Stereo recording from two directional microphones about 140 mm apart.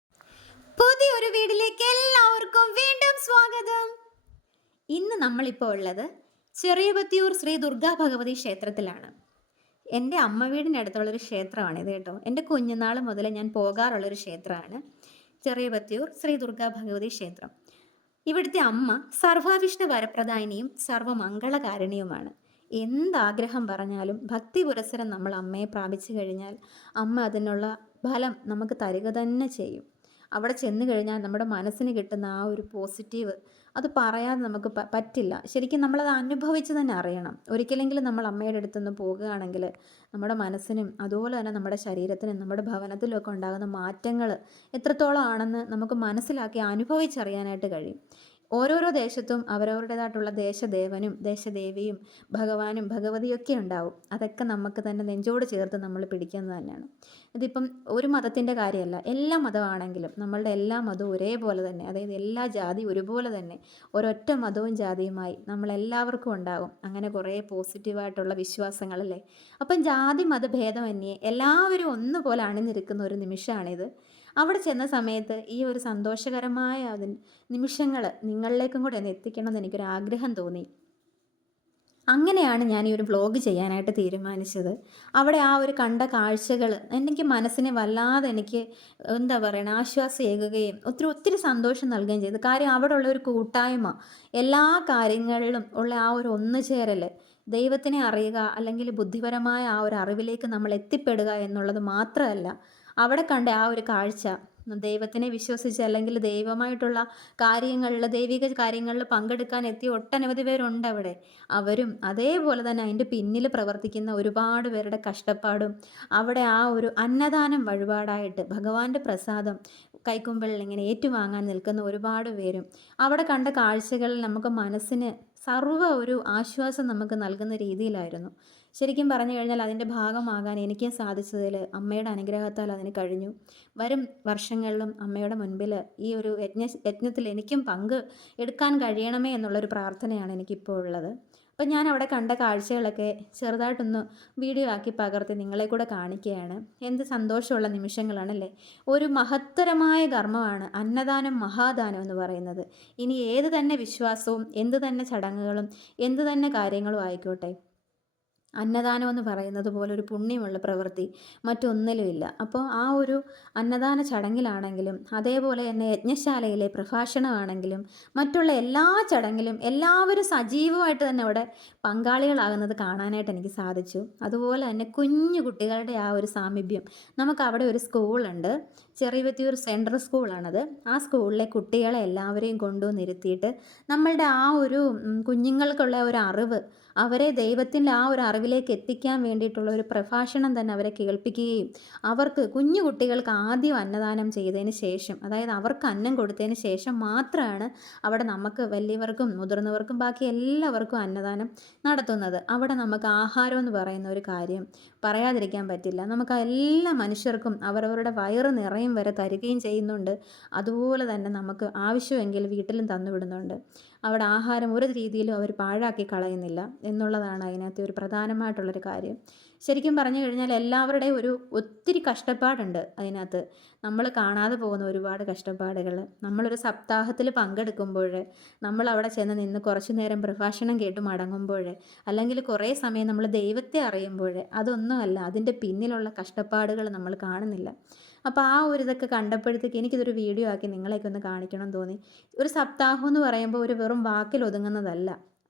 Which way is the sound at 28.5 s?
30° left (ahead or behind).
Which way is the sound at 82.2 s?
30° left (ahead or behind).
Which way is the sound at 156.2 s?
35° left (ahead or behind).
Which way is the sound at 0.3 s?
50° left (ahead or behind).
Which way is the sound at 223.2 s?
40° left (ahead or behind).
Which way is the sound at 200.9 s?
35° left (ahead or behind).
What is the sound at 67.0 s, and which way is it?
A woman's voice, 45° left (ahead or behind).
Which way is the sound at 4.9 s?
40° left (ahead or behind).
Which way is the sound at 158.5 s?
35° left (ahead or behind).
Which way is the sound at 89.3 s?
45° left (ahead or behind).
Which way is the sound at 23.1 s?
35° left (ahead or behind).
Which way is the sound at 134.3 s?
55° left (ahead or behind).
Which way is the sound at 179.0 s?
35° left (ahead or behind).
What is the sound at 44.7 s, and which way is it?
A woman's voice, 30° left (ahead or behind).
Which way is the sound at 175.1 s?
25° left (ahead or behind).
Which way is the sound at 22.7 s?
50° left (ahead or behind).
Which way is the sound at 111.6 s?
35° left (ahead or behind).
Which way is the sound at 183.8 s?
25° left (ahead or behind).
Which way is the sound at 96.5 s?
35° left (ahead or behind).